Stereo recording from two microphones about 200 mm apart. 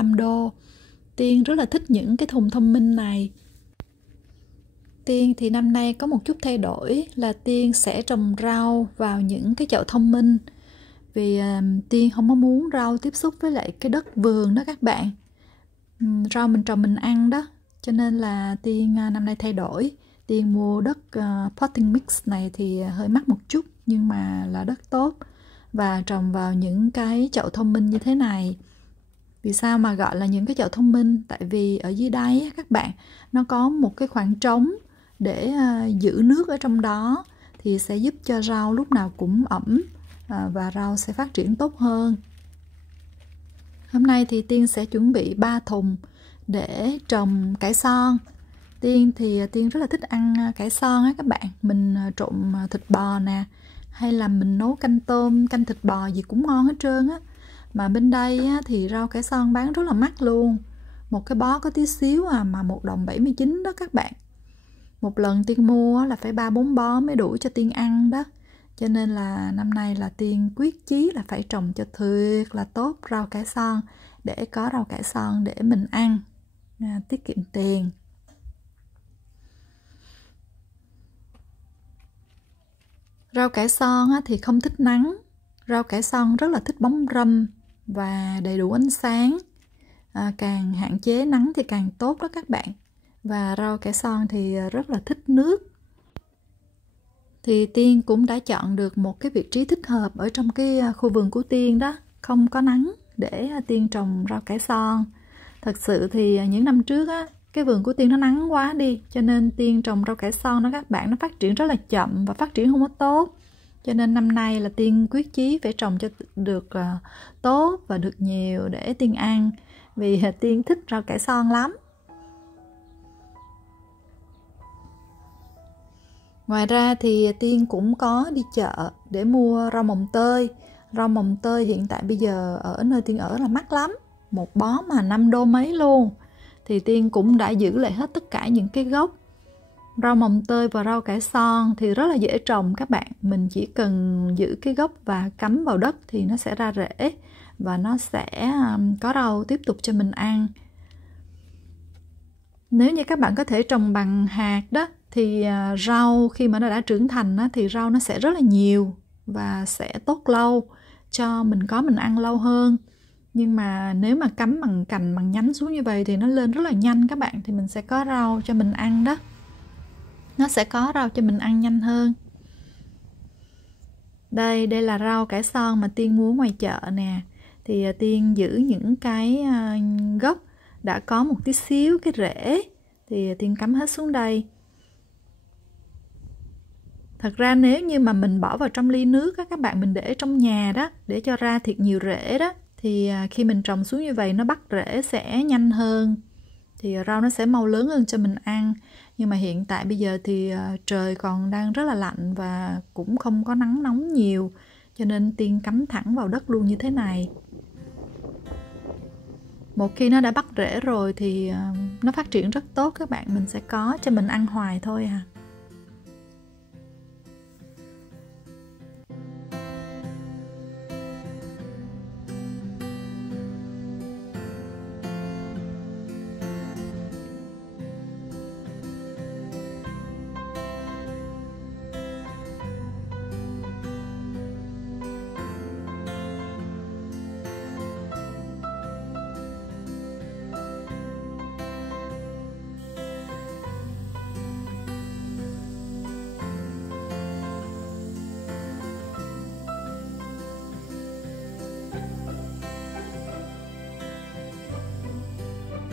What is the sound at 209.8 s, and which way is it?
A woman's voice, 5° left (ahead or behind).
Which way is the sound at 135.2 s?
Centre (ahead or behind).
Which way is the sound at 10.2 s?
20° left (ahead or behind).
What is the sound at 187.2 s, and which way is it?
A woman's voice, 10° left (ahead or behind).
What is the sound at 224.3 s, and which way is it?
Music, centre (ahead or behind).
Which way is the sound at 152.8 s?
10° left (ahead or behind).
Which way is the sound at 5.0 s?
30° left (ahead or behind).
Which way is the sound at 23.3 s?
15° left (ahead or behind).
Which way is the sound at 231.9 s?
Centre (ahead or behind).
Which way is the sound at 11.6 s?
20° left (ahead or behind).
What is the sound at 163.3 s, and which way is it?
A woman's voice, 10° left (ahead or behind).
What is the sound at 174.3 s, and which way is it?
A woman's voice, 5° left (ahead or behind).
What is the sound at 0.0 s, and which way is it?
Speech, 30° left (ahead or behind).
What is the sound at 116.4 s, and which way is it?
A woman's voice, 5° left (ahead or behind).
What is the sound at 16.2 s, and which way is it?
Speech, 20° left (ahead or behind).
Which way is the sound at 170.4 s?
Centre (ahead or behind).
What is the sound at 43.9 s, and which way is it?
A woman's voice, 20° left (ahead or behind).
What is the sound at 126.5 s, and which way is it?
A woman's voice, 20° left (ahead or behind).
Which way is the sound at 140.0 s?
5° left (ahead or behind).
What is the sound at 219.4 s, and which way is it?
Music, centre (ahead or behind).